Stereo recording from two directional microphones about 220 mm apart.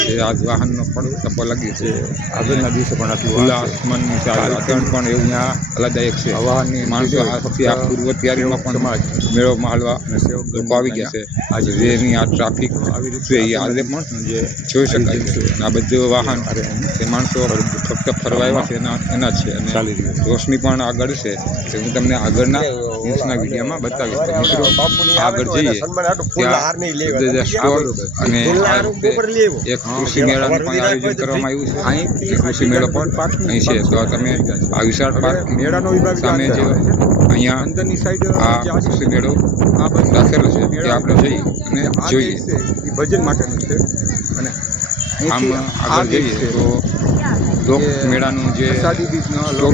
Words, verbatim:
આજ વાહનનો પણ ટપ્પો લાગ્યો છે. આગળના દિવસે પણ આટલું ખુલ્લા આસમાનની વાતાવરણ પણ એવું ત્યાં આહલાદાયક છે. વાહનની માણસો આ પૂર્વ તૈયારીમાં પણ મેળો માળવા લોકો આવી ગયા છે. આજે જેની આ ટ્રાફિક છે એ આજે પણ જે જોઈ શકાય છે. આ બધું વાહન એ માણસો ફક્ત ફરવા આવ્યા છે એના એના છે અને રોશની પણ આગળ છે. હું તમને આગળના ન્યૂઝના વિડીયોમાં બતાવીશ. મિત્રો આગળ જઈએ ત્યાં અને એક કૃષિ મેળાનું પણ આયોજન કરવામાં આવ્યું છે. અહીં કૃષિ મેળો પણ અહીં છે. તો તમે આ વિશાળ પાર્ક મેળાનો વિભાગ સામે જે અહીંયા અંદરની સાઈડ આ કૃષિ મેળો રાખેલો છે તે આપણે જઈ અને જોઈએ. એ ભજન માટેનું છે. અને આમ આગળ જઈએ તો લોક મેળાનું જે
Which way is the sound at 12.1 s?
Centre (ahead or behind).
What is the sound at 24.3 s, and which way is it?
Speech, 20° left (ahead or behind).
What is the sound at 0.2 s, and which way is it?
Speech, centre (ahead or behind).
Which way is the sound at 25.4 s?
Centre (ahead or behind).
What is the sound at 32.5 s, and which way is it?
Speech, centre (ahead or behind).